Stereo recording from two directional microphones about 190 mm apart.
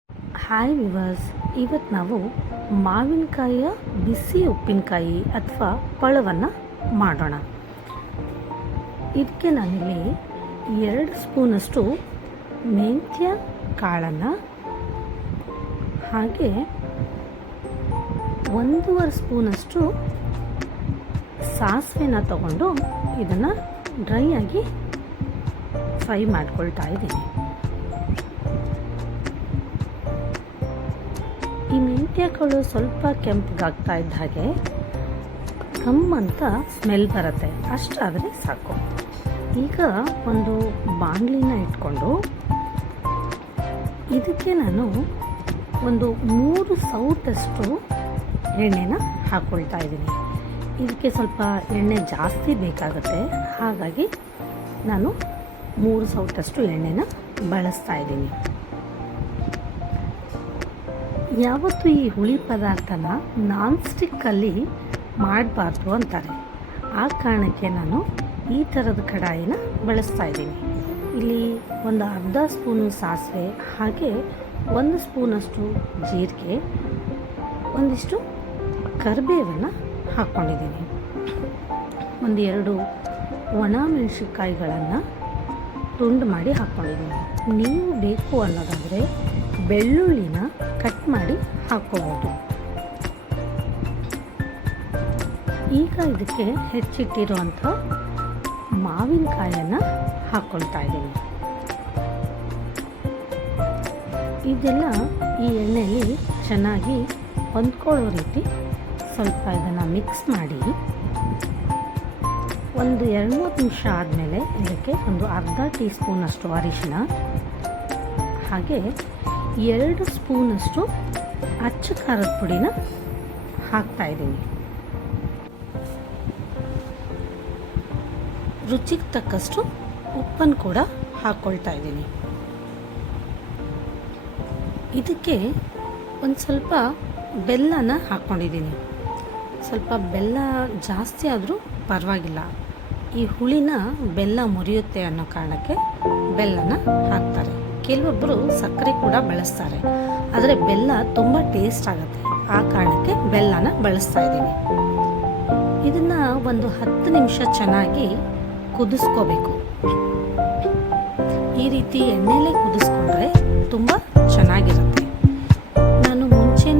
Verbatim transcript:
Hi viewers, ಇವತ್ತು ನಾವು ಮಾವಿನಕಾಯಿಯ ಬಿಸಿ ಉಪ್ಪಿನಕಾಯಿ ಅಥವಾ ಪಳವನ್ನು ಮಾಡೋಣ. ಇದಕ್ಕೆ ನಾನಿಲ್ಲಿ ಎರಡು ಸ್ಪೂನಷ್ಟು ಮೆಂತ್ಯ ಕಾಳನ್ನು ಹಾಗೆ ಒಂದೂವರೆ ಸ್ಪೂನಷ್ಟು ಸಾಸಿವೆನ ತಗೊಂಡು ಇದನ್ನು ಡ್ರೈ ಆಗಿ ಫ್ರೈ ಮಾಡ್ಕೊಳ್ತಾ ಇದ್ದೀನಿ. ಈ ಮೆಂತ್ಯ ಕಾಳು ಸ್ವಲ್ಪ ಕೆಂಪಗಾಗ್ತಾ ಇದ್ದ ಹಾಗೆ ಘಮ್ ಅಂತ ಸ್ಮೆಲ್ ಬರುತ್ತೆ, ಅಷ್ಟಾದರೆ ಸಾಕು. ಈಗ ಒಂದು ಬಾಣಲಿನ ಇಟ್ಕೊಂಡು ಇದಕ್ಕೆ ನಾನು ಒಂದು ಮೂರು ಸೌಟಷ್ಟು ಎಣ್ಣೆನ ಹಾಕ್ಕೊಳ್ತಾ ಇದ್ದೀನಿ. ಇದಕ್ಕೆ ಸ್ವಲ್ಪ ಎಣ್ಣೆ ಜಾಸ್ತಿ ಬೇಕಾಗುತ್ತೆ, ಹಾಗಾಗಿ ನಾನು ಮೂರು ಸೌಟಷ್ಟು ಎಣ್ಣೆನ ಬಳಸ್ತಾ ಇದ್ದೀನಿ. ಯಾವತ್ತೂ ಈ ಹುಳಿ ಪದಾರ್ಥನ ನಾನ್ ಸ್ಟಿಕ್ಕಲ್ಲಿ ಮಾಡಬಾರ್ದು ಅಂತಾರೆ. ಆ ಕಾರಣಕ್ಕೆ ನಾನು ಈ ಥರದ ಕಡಾಯಿನ ಬಳಸ್ತಾ ಇದ್ದೀನಿ. ಇಲ್ಲಿ ಒಂದು ಅರ್ಧ ಸ್ಪೂನು ಸಾಸಿವೆ ಹಾಗೆ ಒಂದು ಸ್ಪೂನಷ್ಟು ಜೀರಿಗೆ, ಒಂದಿಷ್ಟು ಕರಿಬೇವನ್ನು ಹಾಕ್ಕೊಂಡಿದ್ದೀನಿ. ಒಂದು ಎರಡು ಒಣ ಮೆಣಸಿನ್ಕಾಯಿಗಳನ್ನು ತುಂಡು ಮಾಡಿ ಹಾಕ್ಕೊಂಡಿದ್ದೀನಿ. ನೀವು ಬೇಕು ಅನ್ನೋದಾದರೆ ಬೆಳ್ಳುಳ್ಳಿನ ಕಟ್ ಮಾಡಿ ಹಾಕ್ಕೋಬೋದು. ಈಗ ಇದಕ್ಕೆ ಹೆಚ್ಚಿಟ್ಟಿರುವಂಥ ಮಾವಿನಕಾಯನ್ನು ಹಾಕ್ಕೊಳ್ತಾ ಇದ್ದೀನಿ. ಇದೆಲ್ಲ ಈ ಎಣ್ಣೆಯಲ್ಲಿ ಚೆನ್ನಾಗಿ ಹೊಂದ್ಕೊಳ್ಳೋ ರೀತಿ ಸ್ವಲ್ಪ ಇದನ್ನು ಮಿಕ್ಸ್ ಮಾಡಿ ಒಂದು ಎರಡು ಮೂರು ನಿಮಿಷ ಆದಮೇಲೆ ಇದಕ್ಕೆ ಒಂದು ಅರ್ಧ ಟೀ ಸ್ಪೂನಷ್ಟು ಅರಿಶಿನ ಹಾಗೆ ಎರಡು ಸ್ಪೂನಷ್ಟು ಅಚ್ಚ ಖಾರದ ಪುಡಿನ ಹಾಕ್ತಾಯಿದ್ದೀನಿ. ರುಚಿಗೆ ತಕ್ಕಷ್ಟು ಉಪ್ಪನ್ನು ಕೂಡ ಹಾಕ್ಕೊಳ್ತಾ ಇದ್ದೀನಿ. ಇದಕ್ಕೆ ಒಂದು ಸ್ವಲ್ಪ ಬೆಲ್ಲನ ಹಾಕ್ಕೊಂಡಿದ್ದೀನಿ. ಸ್ವಲ್ಪ ಬೆಲ್ಲ ಜಾಸ್ತಿ ಆದರೂ ಪರವಾಗಿಲ್ಲ, ಈ ಹುಳಿನ ಬೆಲ್ಲ ಮುರಿಯುತ್ತೆ ಅನ್ನೋ ಕಾರಣಕ್ಕೆ ಬೆಲ್ಲನ ಹಾಕ್ತಾರೆ. ಕೆಲವೊಬ್ಬರು ಸಕ್ಕರೆ ಕೂಡ ಬಳಸ್ತಾರೆ, ಆದರೆ ಬೆಲ್ಲ ತುಂಬ ಟೇಸ್ಟ್ ಆಗುತ್ತೆ, ಆ ಕಾರಣಕ್ಕೆ ಬೆಲ್ಲನ ಬಳಸ್ತಾ ಇದ್ದೀನಿ. ಇದನ್ನು ಒಂದು ಹತ್ತು ನಿಮಿಷ ಚೆನ್ನಾಗಿ ಕುದಿಸ್ಕೋಬೇಕು. ಈ ರೀತಿ ಎಣ್ಣೆಲೇ ಕುದಿಸ್ಕೊಂಡ್ರೆ ತುಂಬ ಚೆನ್ನಾಗಿರುತ್ತೆ.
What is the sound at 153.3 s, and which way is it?
A woman's voice, 15° right (ahead or behind).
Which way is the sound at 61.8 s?
15° right (ahead or behind).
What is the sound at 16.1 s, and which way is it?
A woman's voice, 15° right (ahead or behind).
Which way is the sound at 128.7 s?
15° right (ahead or behind).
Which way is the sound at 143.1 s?
15° right (ahead or behind).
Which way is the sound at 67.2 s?
15° right (ahead or behind).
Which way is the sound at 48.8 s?
15° right (ahead or behind).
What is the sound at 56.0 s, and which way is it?
Speech, 10° right (ahead or behind).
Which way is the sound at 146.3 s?
15° right (ahead or behind).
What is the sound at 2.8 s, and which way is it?
A woman's voice, 15° right (ahead or behind).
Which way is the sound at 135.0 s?
15° right (ahead or behind).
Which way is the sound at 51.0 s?
10° right (ahead or behind).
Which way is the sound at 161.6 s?
10° right (ahead or behind).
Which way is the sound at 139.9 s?
15° right (ahead or behind).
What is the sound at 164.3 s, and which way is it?
A woman's voice, 15° right (ahead or behind).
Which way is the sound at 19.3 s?
15° right (ahead or behind).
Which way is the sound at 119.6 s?
10° right (ahead or behind).